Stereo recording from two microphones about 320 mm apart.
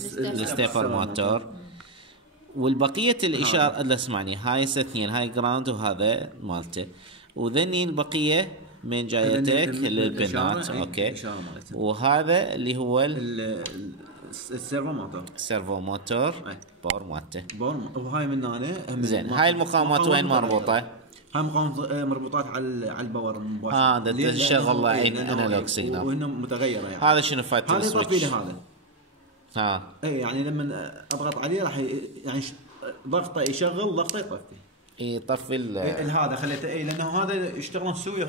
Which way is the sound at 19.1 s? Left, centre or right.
Centre.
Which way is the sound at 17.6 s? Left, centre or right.
Right.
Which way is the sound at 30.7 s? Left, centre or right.
Right.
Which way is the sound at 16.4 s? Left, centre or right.
Right.